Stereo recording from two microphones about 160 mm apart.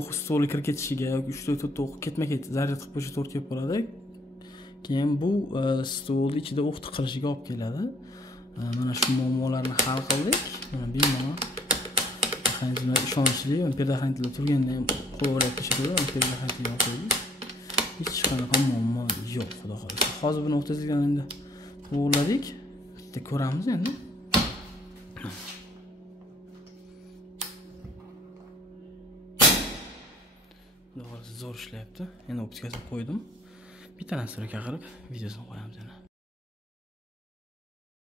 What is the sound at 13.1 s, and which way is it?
Speech, 25° left (ahead or behind).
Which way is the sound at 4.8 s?
25° left (ahead or behind).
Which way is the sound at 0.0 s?
15° left (ahead or behind).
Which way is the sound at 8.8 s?
20° left (ahead or behind).